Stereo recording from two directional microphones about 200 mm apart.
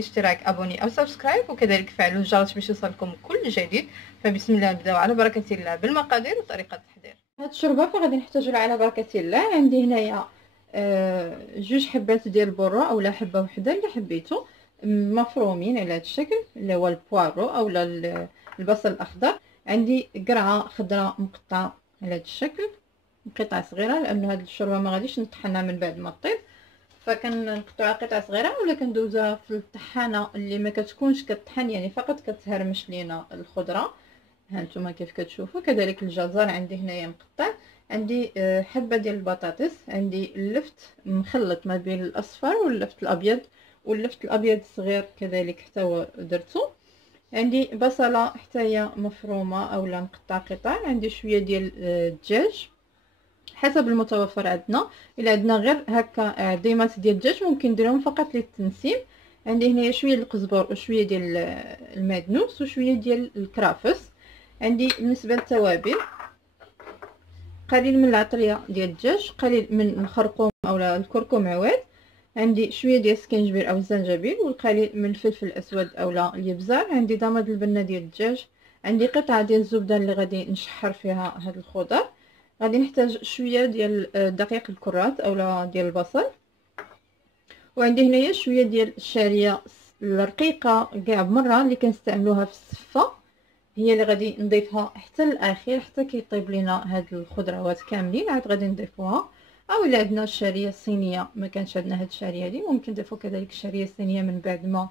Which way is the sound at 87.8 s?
35° right (ahead or behind).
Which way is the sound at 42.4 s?
25° right (ahead or behind).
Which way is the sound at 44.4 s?
35° right (ahead or behind).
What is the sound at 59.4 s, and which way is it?
Speech, 35° right (ahead or behind).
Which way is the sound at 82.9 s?
35° right (ahead or behind).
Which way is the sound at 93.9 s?
40° right (ahead or behind).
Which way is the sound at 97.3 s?
25° right (ahead or behind).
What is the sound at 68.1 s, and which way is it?
Speech, 35° right (ahead or behind).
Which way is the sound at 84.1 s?
30° right (ahead or behind).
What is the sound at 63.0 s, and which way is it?
Speech, 35° right (ahead or behind).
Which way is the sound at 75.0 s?
30° right (ahead or behind).